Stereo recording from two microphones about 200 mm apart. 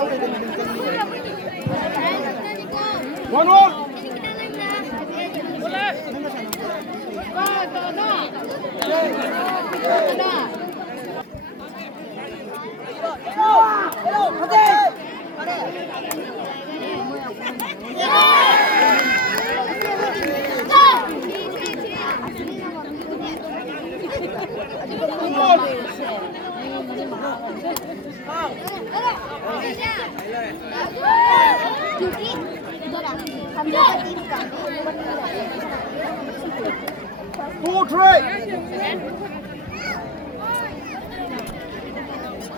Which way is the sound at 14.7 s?
15° right (ahead or behind).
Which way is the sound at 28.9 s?
25° left (ahead or behind).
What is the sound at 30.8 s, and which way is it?
Speech, 30° left (ahead or behind).